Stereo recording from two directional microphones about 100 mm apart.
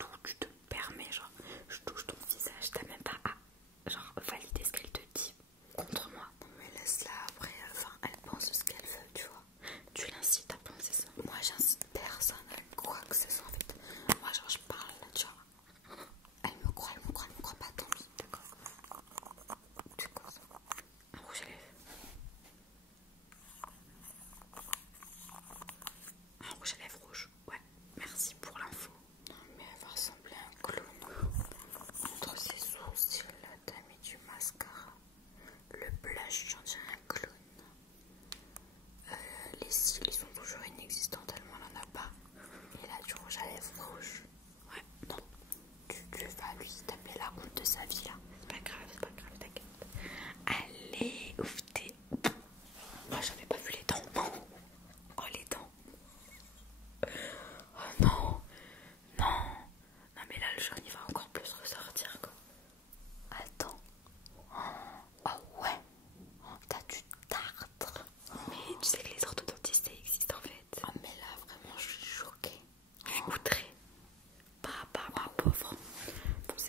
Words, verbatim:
tout, tu te permets, genre je touche ton visage, t'as même pas à genre valider ce qu'elle te dit contre moi. Mais laisse-la après, enfin elle pense ce qu'elle veut, tu vois. Tu l'incites à penser ça. Moi j'incite personne à quoi que ce soit en fait. Moi genre je parle là, tu vois. Elle me croit, elle me croit, elle me croit pas, tant pis, d'accord. C'est quoi ça? Un rouge à lèvres. Un rouge à lèvres rouge. Ouais, merci pour l'info. Non mais elle va ressembler à un clown. Entre ses sourcils là, t'as mis du mascara. Le blush, j'en dirais un clown. Euh, les cils, ils sont toujours inexistants tellement elle en a pas. Et là, du rouge à lèvres rouge. Ouais, non. Tu, tu vas lui taper la honte de sa vie là. C'est pas grave, c'est pas grave, t'inquiète. Allez, ouf, t'es. Moi, j'avais pas vu les dents. Oh, les dents. Oh non. Non. Non, mais là, le jaune, il va encore plus ressortir quoi. Attends. Oh ouais. T'as du tartre. Mais tu sais que les orthodontistes ça existe en fait. Ah mais là vraiment je suis choquée. Je suis outrée. Bah bah ma pauvre. Bon c'est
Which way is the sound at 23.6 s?
10° left (ahead or behind).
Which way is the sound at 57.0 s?
20° left (ahead or behind).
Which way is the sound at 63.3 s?
25° left (ahead or behind).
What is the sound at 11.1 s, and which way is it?
Whispering, 30° left (ahead or behind).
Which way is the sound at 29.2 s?
35° left (ahead or behind).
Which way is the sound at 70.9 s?
40° left (ahead or behind).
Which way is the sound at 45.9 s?
30° left (ahead or behind).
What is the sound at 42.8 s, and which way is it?
Whispering, 35° left (ahead or behind).